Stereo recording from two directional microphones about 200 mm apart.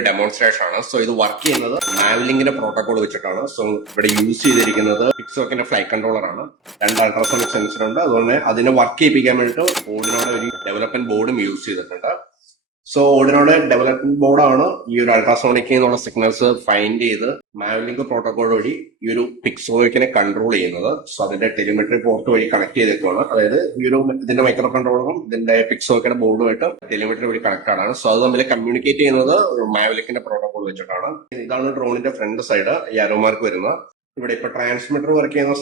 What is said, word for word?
Demonstration ആണ്. So ഇത് work ചെയ്യുന്നത് നാവ്ലിങ്കിന്റെ പ്രോട്ടോകോൾ വെച്ചിട്ടാണ്. സോ ഇവിടെ യൂസ് ചെയ്തിരിക്കുന്നത് പിക്സോക്കിന്റെ ഫ്ലൈറ്റ് കൺട്രോളർ ആണ്. രണ്ട് അൾട്രാസോണിക് സെൻസർ ഉണ്ട്. അതുകൊണ്ട് അതിനെ വർക്ക് ചെയ്യിപ്പിക്കാൻ വേണ്ടിയിട്ട് ഓർഡിനോയുടെ ഒരു ഡെവലപ്മെന്റ് ബോർഡും യൂസ് ചെയ്തിട്ടുണ്ട്. സോ ഓർഡിനോയുടെ ഡെവലപ്മെന്റ് ബോർഡാണ് ഈ ഒരു അൾട്രാസോണിക്കിൽ നിന്നുള്ള സിഗ്നൽസ് ഫൈൻഡ് ചെയ്ത് നാവ്ലിങ്ക് പ്രോട്ടോകോൾ വഴി ഈ ഒരു പിക്സോക്കിനെ കൺട്രോൾ ചെയ്യുന്നത്. സോ അതിന്റെ ടെലിമെട്രി പോർട്ട് വഴി കണക്ട് ചെയ്തേക്കുവാണ്. അതായത് ഈ ഒരു ഇതിന്റെ മൈക്രോ കൺട്രോളറും ഇതിന്റെ പിക്സോക്കിന്റെ ബോർഡുമായിട്ട് ടെലിമെട്രി വഴി കണക്റ്റഡ് ആണ്. സോ അത് തമ്മിൽ കമ്മ്യൂണിക്കേറ്റ് ചെയ്യുന്നത് നാവ്ലിങ്കിന്റെ പ്രോട്ടോകോൾ വെച്ചിട്ടാണ്. ഇതാണ് ഡ്രോണിന്റെ ഫ്രണ്ട് സൈഡ് ഈ ആരോമാർക്ക് വരുന്നത്. ഇവിടെ ഇപ്പൊ ട്രാൻസ്മിറ്റർ വർക്ക് ചെയ്യുന്ന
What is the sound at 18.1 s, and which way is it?
Speech, 35° right (ahead or behind).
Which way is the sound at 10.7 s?
35° right (ahead or behind).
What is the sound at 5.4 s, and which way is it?
Speech, 40° right (ahead or behind).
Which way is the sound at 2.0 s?
35° right (ahead or behind).